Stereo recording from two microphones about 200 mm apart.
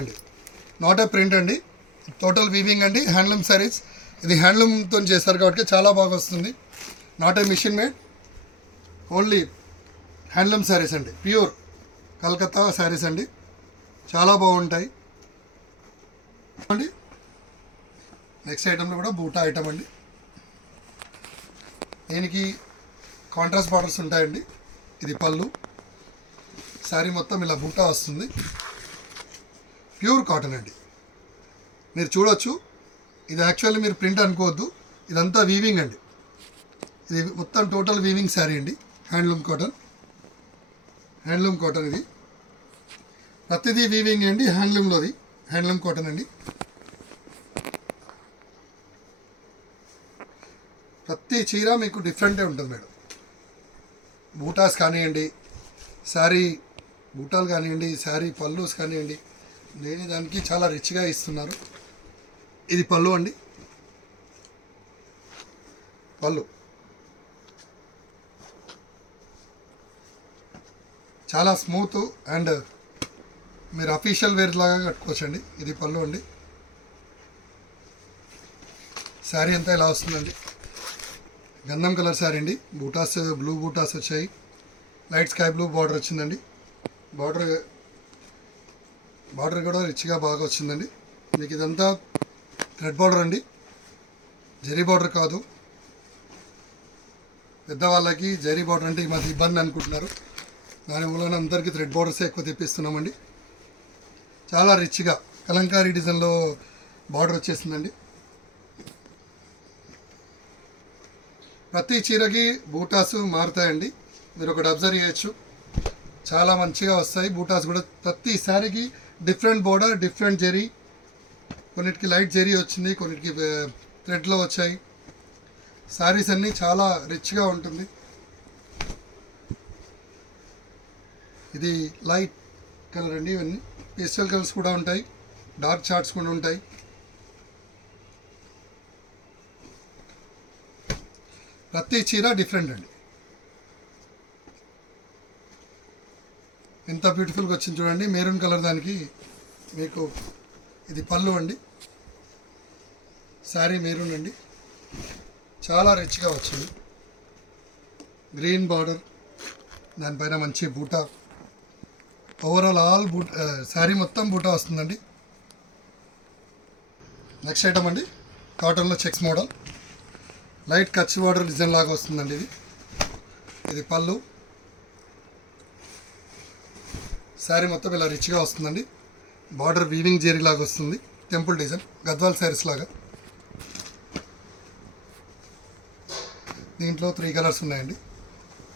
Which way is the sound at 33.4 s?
50° left (ahead or behind).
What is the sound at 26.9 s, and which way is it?
Speech, 60° left (ahead or behind).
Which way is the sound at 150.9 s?
40° left (ahead or behind).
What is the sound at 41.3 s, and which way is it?
Speech, 55° left (ahead or behind).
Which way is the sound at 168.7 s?
45° left (ahead or behind).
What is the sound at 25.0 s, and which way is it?
Speech, 60° left (ahead or behind).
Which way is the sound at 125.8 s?
50° left (ahead or behind).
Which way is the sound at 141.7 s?
50° left (ahead or behind).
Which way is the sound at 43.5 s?
50° left (ahead or behind).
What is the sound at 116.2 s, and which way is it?
A man's voice, 50° left (ahead or behind).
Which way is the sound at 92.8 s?
50° left (ahead or behind).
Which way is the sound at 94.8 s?
50° left (ahead or behind).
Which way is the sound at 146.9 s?
45° left (ahead or behind).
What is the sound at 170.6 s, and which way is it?
Speech, 55° left (ahead or behind).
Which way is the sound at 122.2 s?
45° left (ahead or behind).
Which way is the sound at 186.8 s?
45° left (ahead or behind).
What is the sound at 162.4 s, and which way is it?
Speech, 45° left (ahead or behind).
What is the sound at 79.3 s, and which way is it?
A man's voice, 50° left (ahead or behind).